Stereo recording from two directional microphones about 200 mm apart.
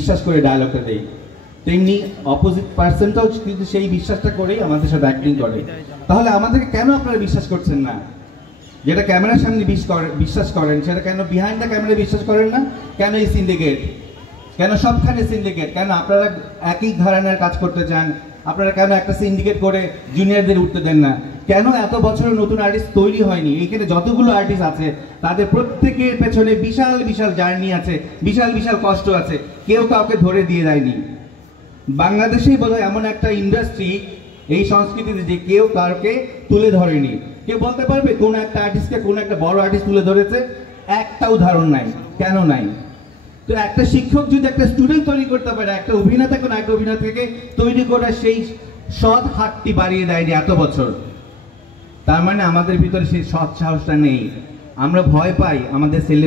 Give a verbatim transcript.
বিশ্বাস করে ডায়লগটা দেই, তেমনি অপোজিট পার্সনটাও কিন্তু সেই বিশ্বাসটা করেই আমাদের সাথে অ্যাক্টিং করে। তাহলে আমাদেরকে কেন আপনারা বিশ্বাস করছেন না? যেটা ক্যামেরার সামনে বিশ্বাস করেন সেটা কেন বিহাইন্ড দ্য ক্যামেরা বিশ্বাস করেন না? কেন এই সিন্ডিকেট? কেন সবখানে সিন্ডিকেট? কেন আপনারা একই ঘরানার কাজ করতে চান? আপনারা কেন একটা সিন্ডিকেট করে জুনিয়রদের উঠতে দেন না? কেন এত বছরের নতুন আর্টিস্ট তৈরি হয়নি? এখানে যতগুলো আর্টিস্ট আছে তাদের প্রত্যেকের পেছনে বিশাল বিশাল জার্নি আছে, বিশাল বিশাল কষ্ট আছে, কেউ কাউকে ধরে দিয়ে দেয়নি। বাংলাদেশেই বোধহয় এমন একটা ইন্ডাস্ট্রি এই সংস্কৃতিতে যে কেউ কাউকে তুলে ধরেনি। কেউ বলতে পারবে কোন একটা আর্টিস্টকে কোন একটা বড় আর্টিস্ট তুলে ধরেছে? একটা উদাহরণ নাই। কেন নাই? তো একটা শিক্ষক যদি একটা স্টুডেন্ট তৈরি করতে পারে, একটা অভিনেতা কোন একটা অভিনেতাকে তৈরি করার সেই সৎ হাতটি বাড়িয়ে দেয়নি এত বছর, তার মানে আমাদের ভিতরে সেই সৎ সাহসটা নেই। আমরা ভয় পাই আমাদের ছেলে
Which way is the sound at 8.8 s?
35° right (ahead or behind).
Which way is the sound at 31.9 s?
45° right (ahead or behind).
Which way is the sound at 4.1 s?
30° right (ahead or behind).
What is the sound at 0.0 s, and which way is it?
A man's voice, 35° right (ahead or behind).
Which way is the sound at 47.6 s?
40° right (ahead or behind).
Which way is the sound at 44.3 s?
30° right (ahead or behind).